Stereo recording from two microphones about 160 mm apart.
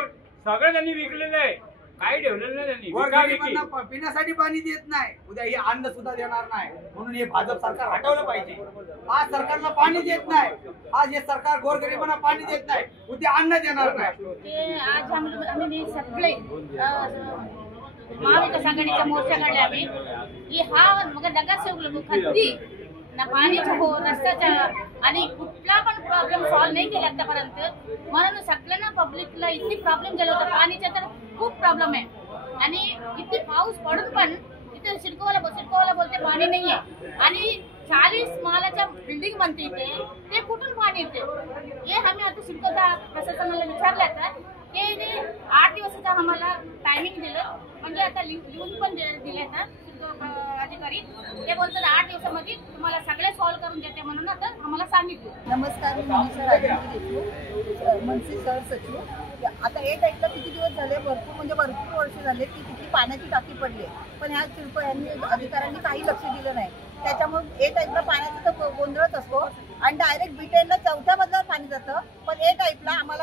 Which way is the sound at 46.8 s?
55° right (ahead or behind).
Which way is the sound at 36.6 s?
60° right (ahead or behind).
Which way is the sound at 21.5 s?
55° right (ahead or behind).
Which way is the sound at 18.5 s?
20° right (ahead or behind).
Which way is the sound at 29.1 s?
55° right (ahead or behind).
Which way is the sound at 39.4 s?
55° right (ahead or behind).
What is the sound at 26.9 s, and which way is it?
A woman's voice, 55° right (ahead or behind).